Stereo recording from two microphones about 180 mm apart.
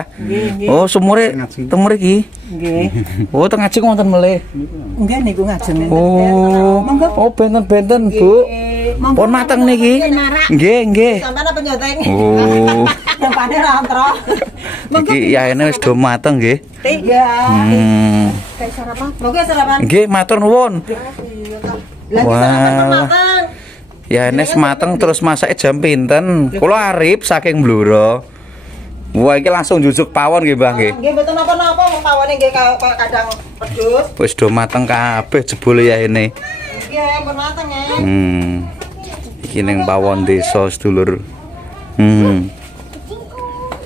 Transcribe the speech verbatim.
Nggih, nggih. Oh, sumure temur iki. Nggih. Oh, teng ngajeng wonten melih. Nggih niku ngajeng. Oh. Oh, benten-benten, Bu. Pun mateng niki. Nggih, nggih. Sampeyan apa nyoteng? Oh. Tempane ra antro. Iki yaene wis do mateng nggih. Iya. Hmm. Kayak sarapan. Monggo sarapan. Nggih, matur nuwun. Wah. Ya enes mateng terus masake jam pinten? Kula arep saking Blora. Wah, iki langsung jujuk pawon nggih, Mbah nggih. Nggih, mboten napa-napa, wong pawone nggih kadang pedhus. Wis do mateng kabeh jebule ya ini. Nggih, ampun mateng ya. Hmm. Iki ning pawon desa sedulur. Hmm.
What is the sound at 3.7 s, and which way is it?
Speech, 20° left (ahead or behind).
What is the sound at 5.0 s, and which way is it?
Speech, 20° right (ahead or behind).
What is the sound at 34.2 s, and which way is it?
Speech, centre (ahead or behind).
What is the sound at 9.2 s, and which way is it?
Speech, 5° right (ahead or behind).